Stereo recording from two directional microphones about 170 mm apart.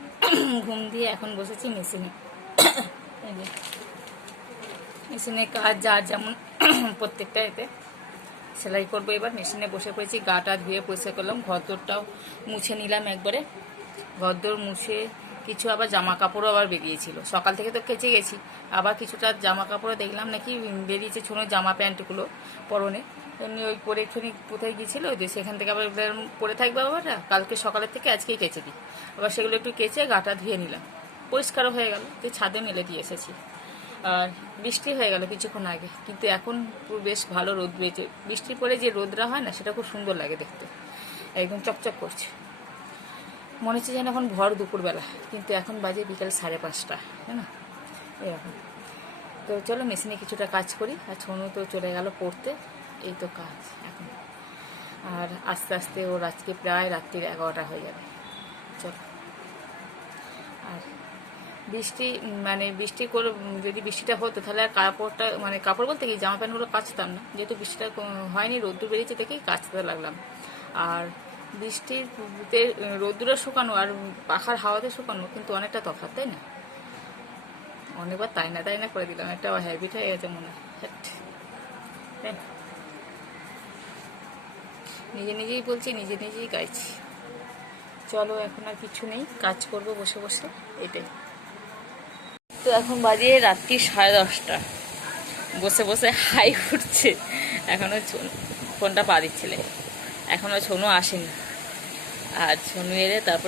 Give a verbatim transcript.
ঘুম দিয়ে এখন বসেছি মেশিনে। মেশিনে কাজ যার যেমন প্রত্যেকটা এতে সেলাই করবো। এবার মেশিনে বসে পড়েছি, গাটা ধুয়ে পরিষ্কার করলাম, ঘরদোরটাও মুছে নিলাম একবারে। ঘরদোর মুছে কিছু আবার জামা কাপড়ও আবার বেরিয়েছিল, সকাল থেকে তো কেচে গেছি, আবার কিছুটা জামা কাপড়ও দেখলাম নাকি বেরিয়েছে, ছোনো জামা প্যান্টগুলো পরনে এমনি ওই পরে একটুখানি কোথায় গিয়েছিলো ওই সেখান থেকে আবার পরে থাকবে বাবাটা, কালকে সকালের থেকে আজকেই কেচে দিই। আবার সেগুলো একটু কেচে গাটা ধুয়ে নিলাম, পরিষ্কারও হয়ে গেল, যে ছাদে মেলে দিয়ে এসেছি। আর বৃষ্টি হয়ে গেল কিছুক্ষণ আগে, কিন্তু এখন বেশ ভালো রোদ বেরিয়েছে। বৃষ্টি পরে যে রোদরা হয় না সেটা খুব সুন্দর লাগে দেখতে, একদম চকচক করছে, মনে হচ্ছে যেন এখন ভর দুপুরবেলা, কিন্তু এখন বাজে বিকাল সাড়ে পাঁচটা, তাই না এরকম। তো চলো মেশিনে কিছুটা কাজ করি। আর ছোনু তো চলে গেল পড়তে, এই তো কাজ এখন। আর আস্তে আস্তে ওর আজকে প্রায় রাত্রির এগারোটা হয়ে যাবে। চলো, আর বৃষ্টি মানে বৃষ্টি করে যদি বৃষ্টিটা হতো তাহলে আর কাপড়টা মানে কাপড় বলতে কি জামা প্যান্টগুলো কাচতাম না, যেহেতু বৃষ্টিটা হয়নি, রোদ্দুর বেরিয়েছে দেখেই কাচতে লাগলাম। আর বৃষ্টিতে রোদ্দুরে শুকানো আর পাখার হাওয়াতে শুকানো কিন্তু অনেকটা তফাৎ, তাই না? অনেকবার তাই না তাই না করে দিলাম, একটা হ্যাবিট হয়ে গেছে মনে হয়। নিজে নিজেই বলছি, নিজে নিজেই গাইছি। চলো এখন আর কিছু নেই, কাজ করব বসে বসে, এটাই। তো এখন বাজে রাত্রি সাড়ে দশটা, বসে বসে হাই উঠছে, এখনও ফোনটা পা দিচ্ছিলে, এখনও ছোনু আসেনি। আর ছোনু এলে তারপর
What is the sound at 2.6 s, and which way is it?
Cough, 20° right (ahead or behind).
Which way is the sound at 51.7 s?
20° right (ahead or behind).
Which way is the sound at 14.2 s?
15° right (ahead or behind).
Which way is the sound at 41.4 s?
20° right (ahead or behind).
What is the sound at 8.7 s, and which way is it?
Speech, 15° right (ahead or behind).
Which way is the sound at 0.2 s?
20° right (ahead or behind).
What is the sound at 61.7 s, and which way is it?
Speech, 20° right (ahead or behind).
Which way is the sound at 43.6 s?
20° right (ahead or behind).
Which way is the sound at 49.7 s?
15° right (ahead or behind).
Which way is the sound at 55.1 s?
20° right (ahead or behind).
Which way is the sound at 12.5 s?
50° right (ahead or behind).